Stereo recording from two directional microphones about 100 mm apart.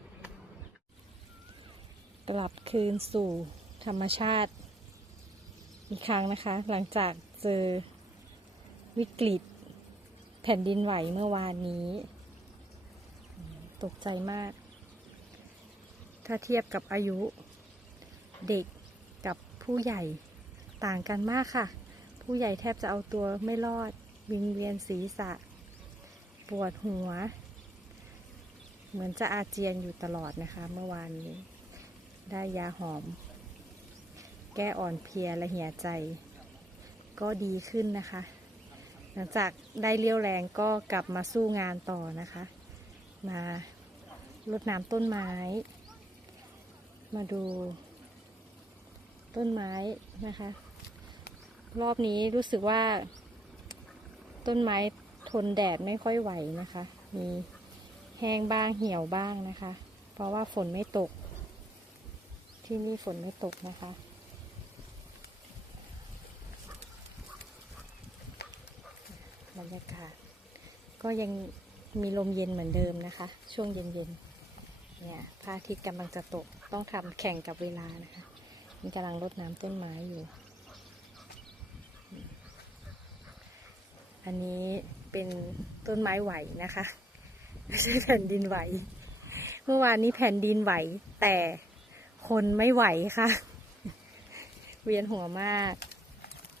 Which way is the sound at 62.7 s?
40° right (ahead or behind).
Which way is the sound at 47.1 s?
35° right (ahead or behind).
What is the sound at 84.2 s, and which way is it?
A woman's voice, 30° right (ahead or behind).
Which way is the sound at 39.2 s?
30° right (ahead or behind).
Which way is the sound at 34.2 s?
30° right (ahead or behind).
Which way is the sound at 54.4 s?
50° right (ahead or behind).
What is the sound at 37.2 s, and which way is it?
Speech, 30° right (ahead or behind).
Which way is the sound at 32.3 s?
30° right (ahead or behind).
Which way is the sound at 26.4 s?
25° right (ahead or behind).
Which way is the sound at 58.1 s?
40° right (ahead or behind).